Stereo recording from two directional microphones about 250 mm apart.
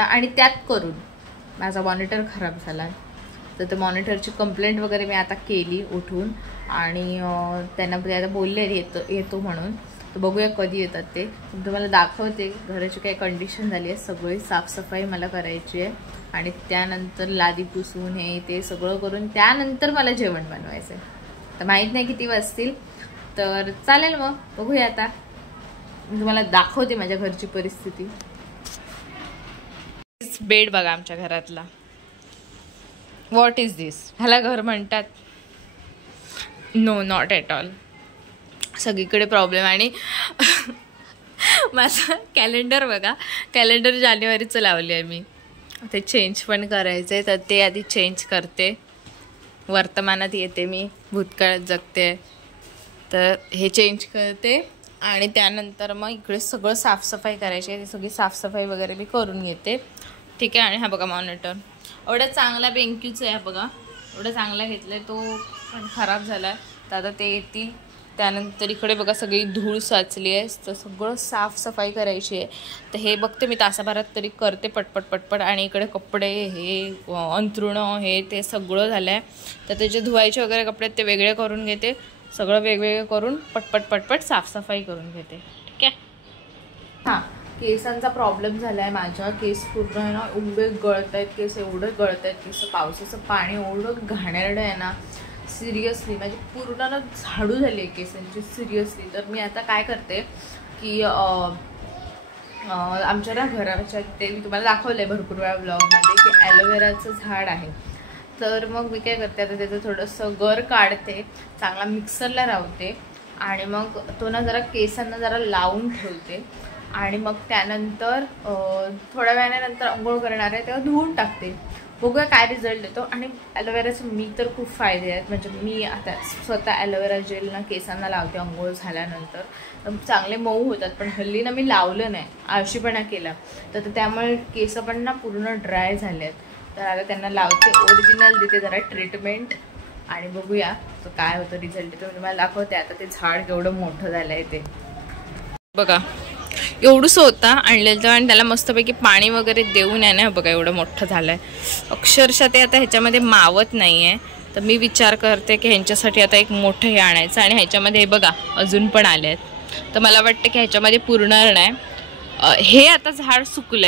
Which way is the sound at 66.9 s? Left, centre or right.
Centre.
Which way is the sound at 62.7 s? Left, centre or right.
Right.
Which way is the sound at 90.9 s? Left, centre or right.
Centre.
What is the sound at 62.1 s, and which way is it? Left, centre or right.
A woman's voice, centre.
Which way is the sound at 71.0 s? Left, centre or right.
Centre.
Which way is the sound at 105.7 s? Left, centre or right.
Right.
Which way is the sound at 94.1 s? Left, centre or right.
Centre.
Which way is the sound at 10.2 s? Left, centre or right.
Centre.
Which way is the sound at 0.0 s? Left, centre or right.
Centre.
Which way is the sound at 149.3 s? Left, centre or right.
Centre.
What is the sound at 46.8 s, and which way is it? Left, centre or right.
A woman's voice, centre.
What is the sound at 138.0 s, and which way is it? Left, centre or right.
Speech, right.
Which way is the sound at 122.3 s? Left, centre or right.
Centre.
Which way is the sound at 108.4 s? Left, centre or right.
Centre.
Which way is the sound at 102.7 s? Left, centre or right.
Centre.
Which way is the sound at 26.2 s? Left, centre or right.
Centre.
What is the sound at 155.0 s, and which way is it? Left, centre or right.
A woman's voice, centre.